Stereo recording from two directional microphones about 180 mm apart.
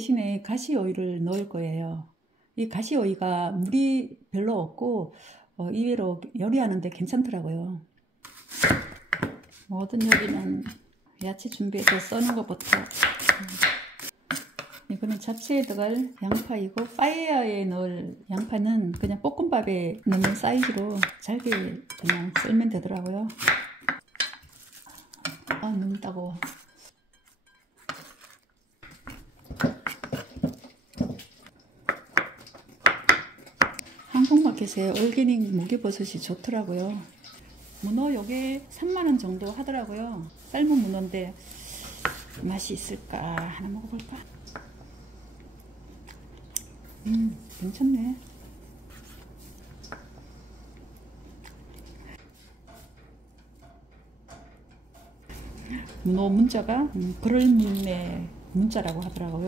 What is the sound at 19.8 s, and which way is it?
Speech, 35° right (ahead or behind).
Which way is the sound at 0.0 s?
40° right (ahead or behind).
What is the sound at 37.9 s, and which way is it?
Speech, 45° right (ahead or behind).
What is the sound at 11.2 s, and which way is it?
Speech, 30° right (ahead or behind).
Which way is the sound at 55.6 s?
40° right (ahead or behind).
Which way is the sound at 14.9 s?
35° right (ahead or behind).